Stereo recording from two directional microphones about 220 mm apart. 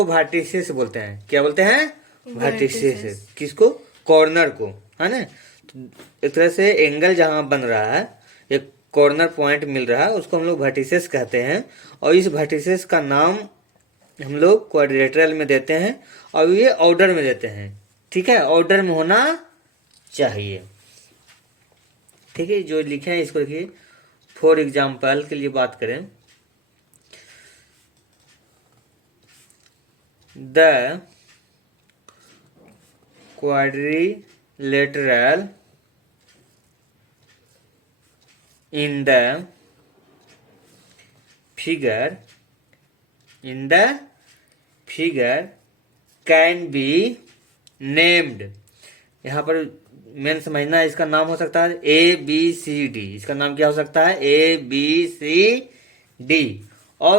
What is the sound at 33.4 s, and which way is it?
Speech, 45° right (ahead or behind).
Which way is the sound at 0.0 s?
45° right (ahead or behind).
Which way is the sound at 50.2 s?
45° right (ahead or behind).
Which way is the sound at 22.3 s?
45° right (ahead or behind).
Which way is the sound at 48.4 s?
45° right (ahead or behind).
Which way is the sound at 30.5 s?
40° right (ahead or behind).